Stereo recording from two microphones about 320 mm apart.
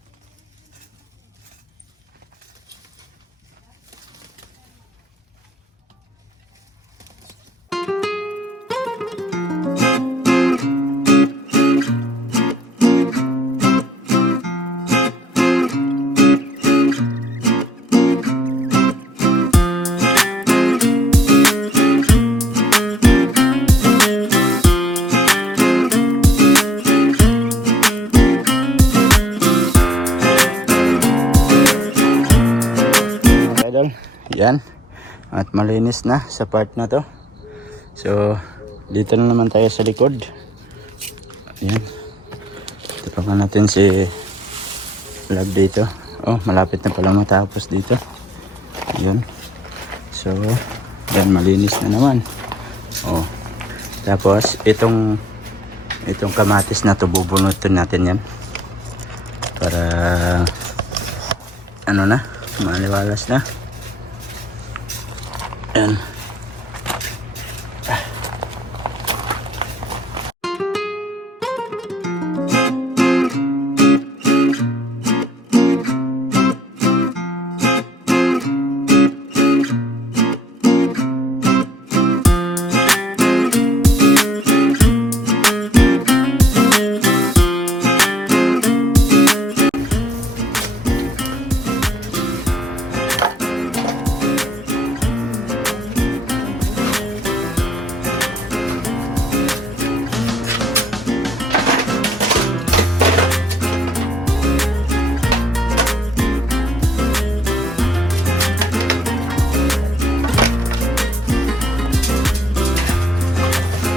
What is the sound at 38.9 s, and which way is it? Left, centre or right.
Speech, centre.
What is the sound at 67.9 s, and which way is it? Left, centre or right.
Dog, centre.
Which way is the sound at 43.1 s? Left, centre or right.
Centre.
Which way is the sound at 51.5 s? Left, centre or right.
Centre.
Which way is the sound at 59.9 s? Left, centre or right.
Centre.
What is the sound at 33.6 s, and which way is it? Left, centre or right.
Music, centre.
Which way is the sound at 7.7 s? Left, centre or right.
Centre.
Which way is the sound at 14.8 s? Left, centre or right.
Centre.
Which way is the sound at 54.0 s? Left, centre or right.
Centre.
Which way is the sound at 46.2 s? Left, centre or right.
Centre.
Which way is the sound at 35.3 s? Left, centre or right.
Centre.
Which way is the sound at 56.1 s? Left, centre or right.
Centre.